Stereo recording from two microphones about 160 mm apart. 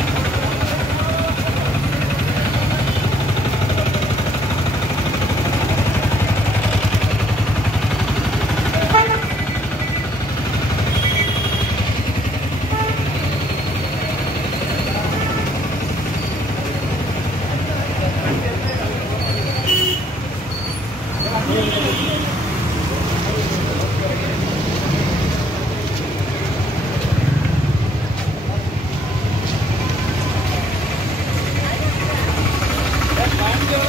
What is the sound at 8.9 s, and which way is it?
Vehicle, 35° right (ahead or behind).